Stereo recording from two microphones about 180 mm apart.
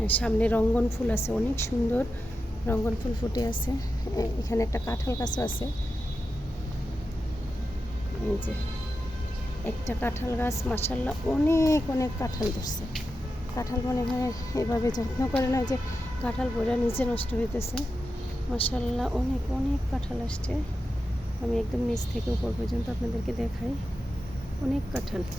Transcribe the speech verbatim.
সামনে রঙ্গন ফুল আছে, অনেক সুন্দর রঙ্গন ফুল ফুটে আছে। এখানে একটা কাঁঠাল গাছও আছে, এই যে একটা কাঁঠাল গাছ মাশাআল্লাহ অনেক অনেক কাঁঠাল ধরছে। কাঁঠাল মনে হয় এভাবে যত্ন করে না যে কাঁঠাল বইরা নিচে নষ্ট হইতেছে। মাশাআল্লাহ অনেক অনেক কাঁঠাল আসছে। আমি একদম নিচ থেকে উপর পর্যন্ত আপনাদেরকে দেখাই, অনেক কাঁঠাল।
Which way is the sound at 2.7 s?
10° left (ahead or behind).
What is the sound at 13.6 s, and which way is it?
Speech, 20° left (ahead or behind).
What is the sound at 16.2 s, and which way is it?
Speech, 5° left (ahead or behind).